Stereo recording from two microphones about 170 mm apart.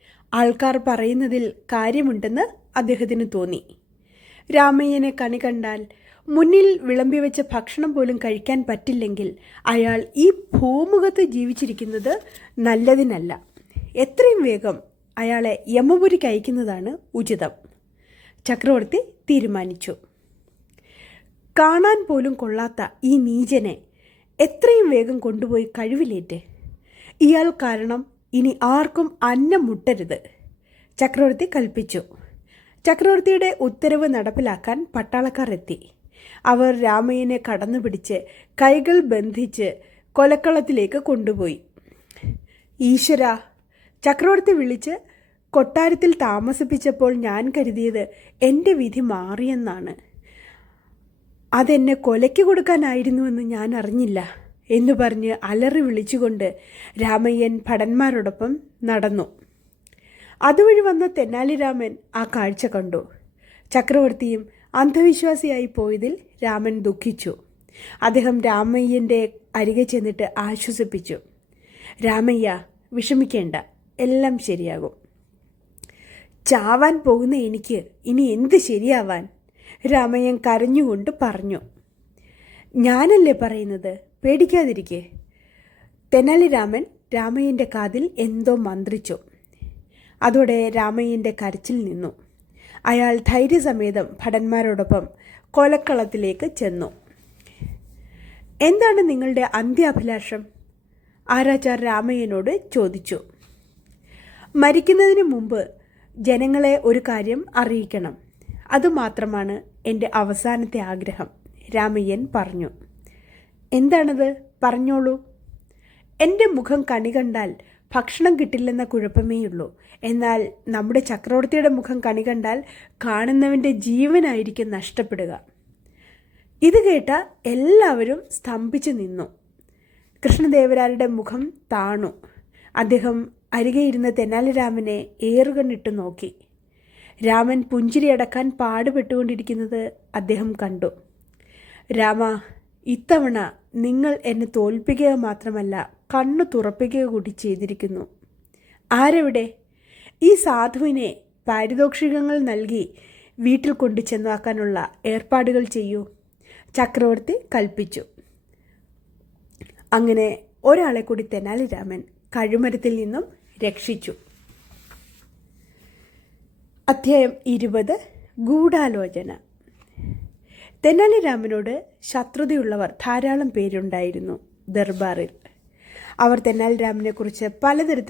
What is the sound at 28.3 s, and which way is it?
Speech, 15° left (ahead or behind).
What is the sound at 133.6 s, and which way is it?
A woman's voice, 15° left (ahead or behind).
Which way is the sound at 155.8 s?
15° left (ahead or behind).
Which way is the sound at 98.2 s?
15° left (ahead or behind).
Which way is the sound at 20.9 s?
10° left (ahead or behind).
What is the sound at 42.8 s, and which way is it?
Speech, 15° left (ahead or behind).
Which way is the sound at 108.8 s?
Centre (ahead or behind).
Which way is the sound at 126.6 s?
10° left (ahead or behind).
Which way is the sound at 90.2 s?
15° left (ahead or behind).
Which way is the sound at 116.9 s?
10° left (ahead or behind).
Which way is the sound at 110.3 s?
20° left (ahead or behind).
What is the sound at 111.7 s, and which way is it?
A woman's voice, 10° left (ahead or behind).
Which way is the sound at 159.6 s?
15° left (ahead or behind).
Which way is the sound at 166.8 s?
15° left (ahead or behind).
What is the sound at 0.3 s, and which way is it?
A woman's voice, 5° left (ahead or behind).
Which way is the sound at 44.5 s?
5° left (ahead or behind).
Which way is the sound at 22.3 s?
10° left (ahead or behind).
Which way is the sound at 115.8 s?
5° left (ahead or behind).